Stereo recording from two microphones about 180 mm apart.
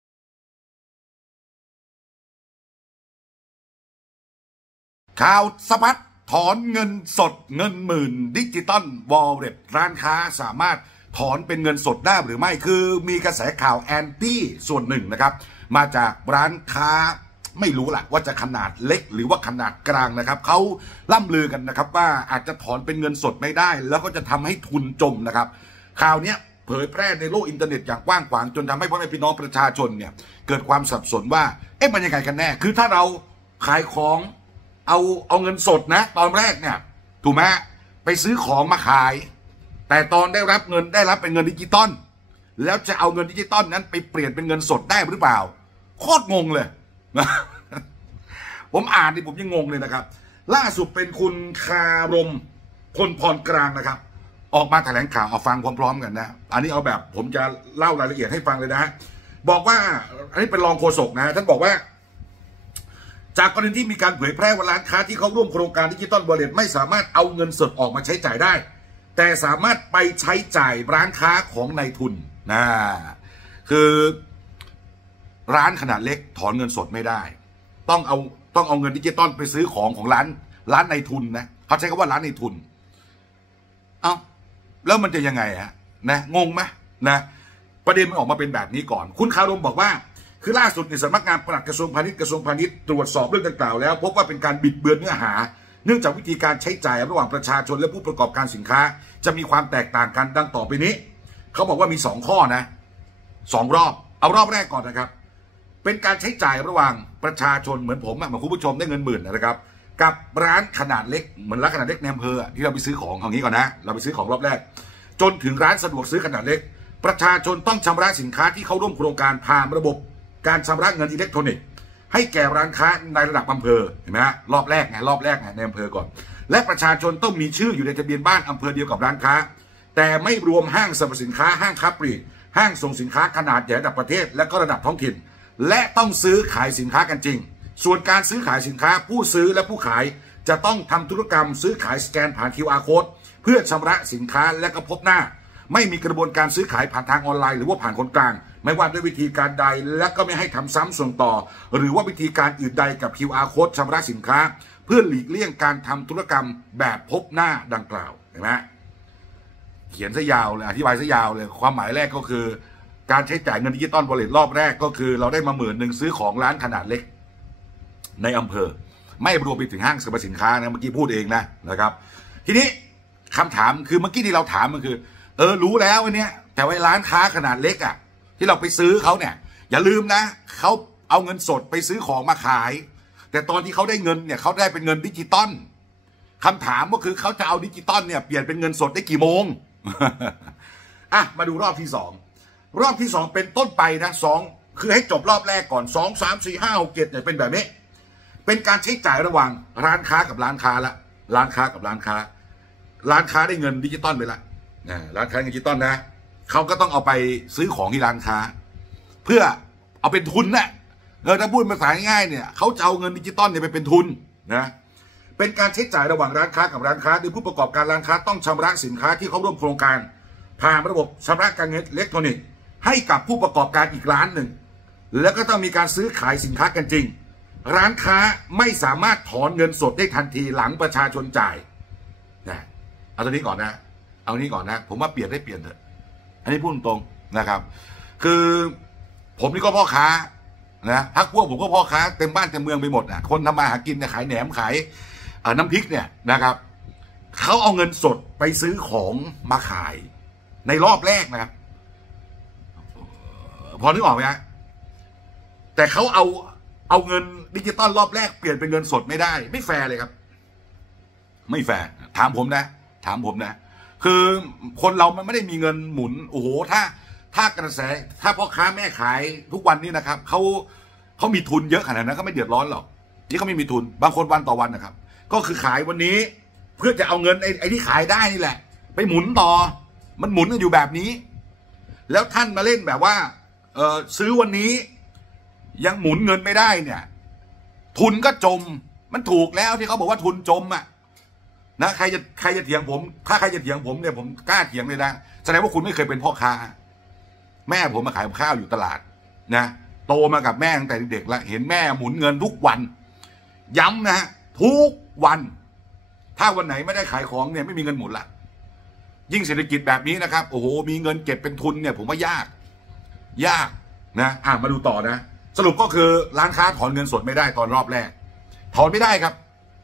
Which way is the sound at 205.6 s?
Centre (ahead or behind).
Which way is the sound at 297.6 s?
Centre (ahead or behind).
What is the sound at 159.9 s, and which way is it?
A man's voice, 10° right (ahead or behind).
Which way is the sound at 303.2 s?
Centre (ahead or behind).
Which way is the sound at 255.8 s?
5° right (ahead or behind).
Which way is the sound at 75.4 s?
5° right (ahead or behind).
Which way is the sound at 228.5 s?
10° right (ahead or behind).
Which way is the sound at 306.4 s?
5° right (ahead or behind).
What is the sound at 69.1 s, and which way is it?
A man's voice, 10° right (ahead or behind).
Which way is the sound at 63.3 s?
10° right (ahead or behind).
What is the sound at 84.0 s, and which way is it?
A man's voice, 5° right (ahead or behind).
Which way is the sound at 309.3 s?
5° left (ahead or behind).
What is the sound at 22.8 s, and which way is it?
Speech, 5° right (ahead or behind).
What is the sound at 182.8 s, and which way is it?
A man's voice, centre (ahead or behind).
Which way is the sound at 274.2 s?
Centre (ahead or behind).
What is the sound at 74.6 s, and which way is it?
Computer keyboard, centre (ahead or behind).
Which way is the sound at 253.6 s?
5° right (ahead or behind).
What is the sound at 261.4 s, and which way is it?
Speech, centre (ahead or behind).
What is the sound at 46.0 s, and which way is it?
Speech, centre (ahead or behind).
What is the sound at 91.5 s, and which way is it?
A man's voice, 10° right (ahead or behind).